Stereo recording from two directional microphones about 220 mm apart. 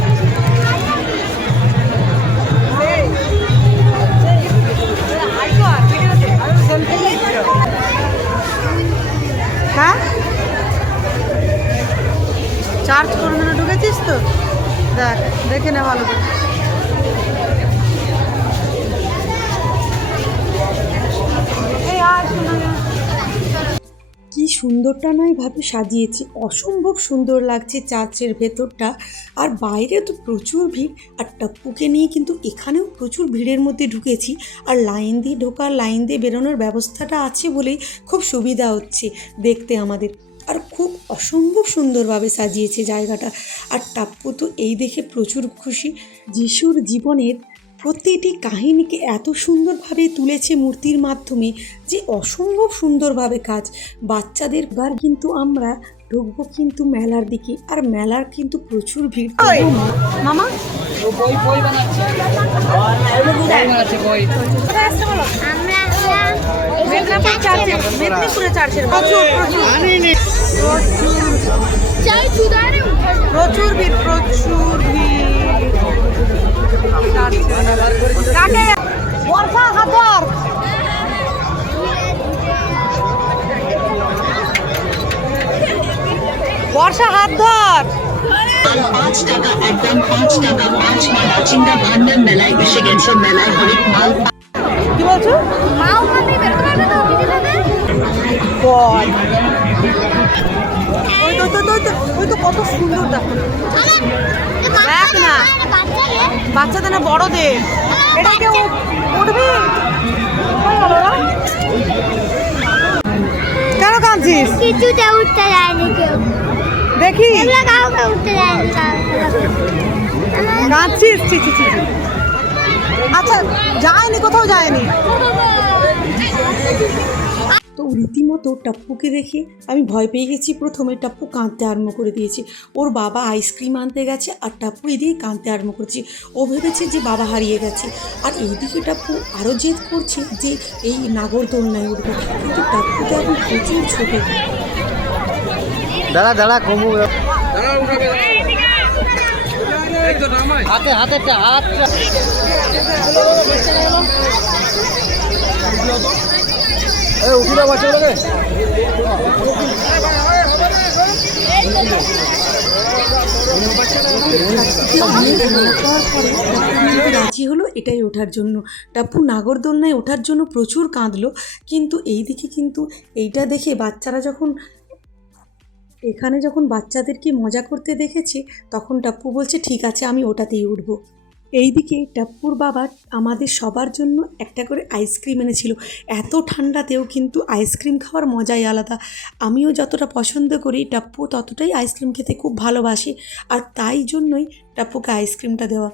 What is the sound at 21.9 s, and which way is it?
Music, 5° left (ahead or behind).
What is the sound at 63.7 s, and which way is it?
Speech, 40° right (ahead or behind).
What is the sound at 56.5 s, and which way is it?
Speech, 30° left (ahead or behind).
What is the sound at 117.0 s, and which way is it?
Speech, 5° left (ahead or behind).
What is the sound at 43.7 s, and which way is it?
A woman's voice, 30° left (ahead or behind).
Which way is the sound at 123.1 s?
15° left (ahead or behind).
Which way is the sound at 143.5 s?
35° left (ahead or behind).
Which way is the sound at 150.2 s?
45° right (ahead or behind).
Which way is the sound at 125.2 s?
30° left (ahead or behind).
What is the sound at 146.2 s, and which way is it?
Speech, 15° right (ahead or behind).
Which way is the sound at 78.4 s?
10° left (ahead or behind).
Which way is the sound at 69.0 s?
25° right (ahead or behind).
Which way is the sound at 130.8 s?
25° left (ahead or behind).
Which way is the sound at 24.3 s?
30° left (ahead or behind).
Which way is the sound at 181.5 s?
40° left (ahead or behind).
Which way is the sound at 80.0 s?
20° left (ahead or behind).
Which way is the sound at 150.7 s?
25° right (ahead or behind).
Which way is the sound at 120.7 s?
5° left (ahead or behind).